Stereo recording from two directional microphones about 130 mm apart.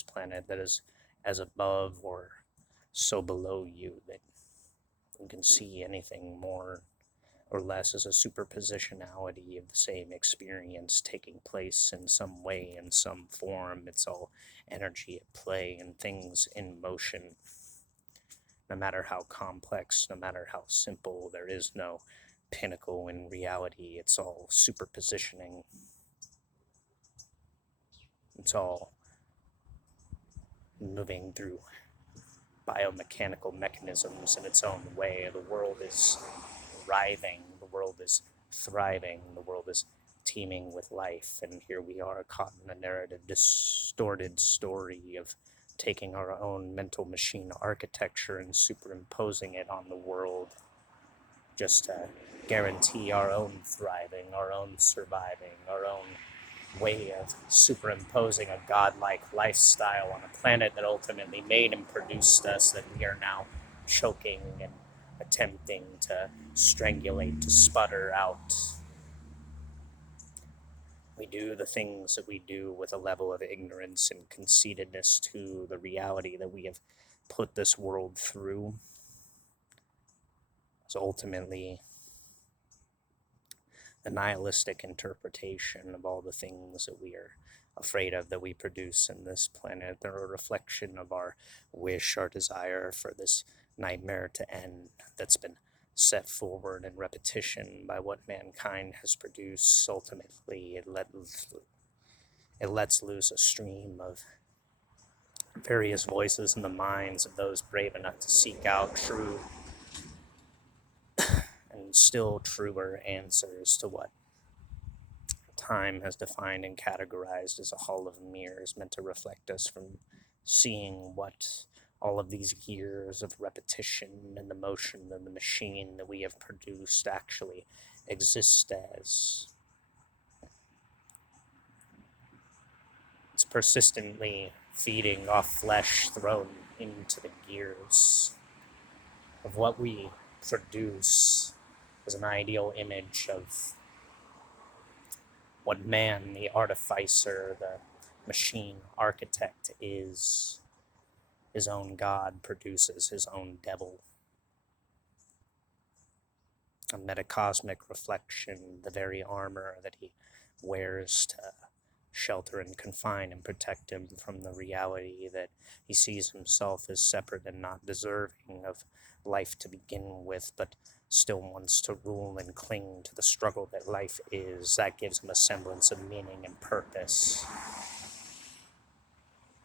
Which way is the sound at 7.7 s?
10° left (ahead or behind).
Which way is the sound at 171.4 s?
20° left (ahead or behind).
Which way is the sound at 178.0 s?
35° left (ahead or behind).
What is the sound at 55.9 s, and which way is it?
Speech, 40° left (ahead or behind).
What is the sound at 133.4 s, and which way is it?
Speech, 10° left (ahead or behind).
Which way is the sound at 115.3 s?
10° left (ahead or behind).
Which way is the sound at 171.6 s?
5° left (ahead or behind).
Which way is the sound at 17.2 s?
25° left (ahead or behind).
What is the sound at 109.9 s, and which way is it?
Vehicle, 40° left (ahead or behind).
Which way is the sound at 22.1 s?
10° left (ahead or behind).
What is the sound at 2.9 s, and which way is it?
Speech, centre (ahead or behind).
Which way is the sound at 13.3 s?
15° left (ahead or behind).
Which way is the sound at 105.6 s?
10° left (ahead or behind).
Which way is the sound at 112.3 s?
10° left (ahead or behind).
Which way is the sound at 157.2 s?
5° left (ahead or behind).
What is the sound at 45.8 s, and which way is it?
Speech, 10° left (ahead or behind).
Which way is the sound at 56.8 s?
15° left (ahead or behind).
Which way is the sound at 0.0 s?
10° left (ahead or behind).